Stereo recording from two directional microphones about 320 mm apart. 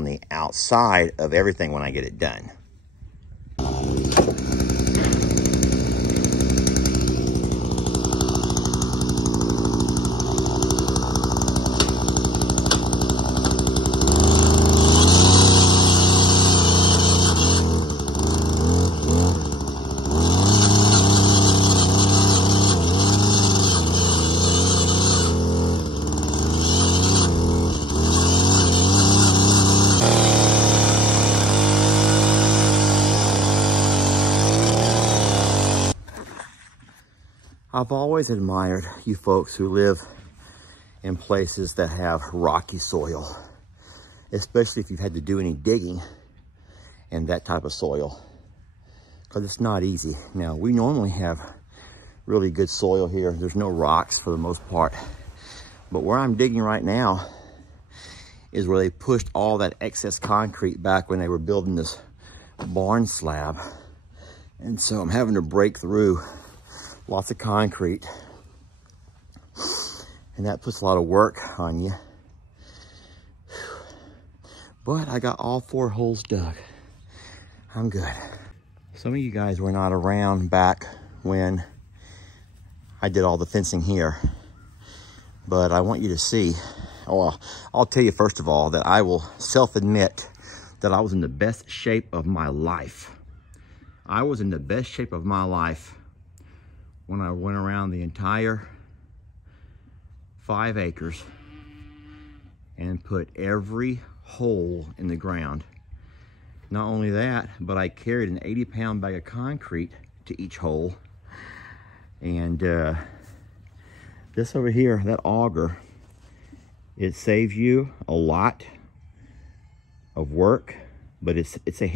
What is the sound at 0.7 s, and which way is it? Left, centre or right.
Speech, centre.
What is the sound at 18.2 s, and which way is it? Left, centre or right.
Vehicle, centre.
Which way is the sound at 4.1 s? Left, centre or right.
Left.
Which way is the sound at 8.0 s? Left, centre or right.
Centre.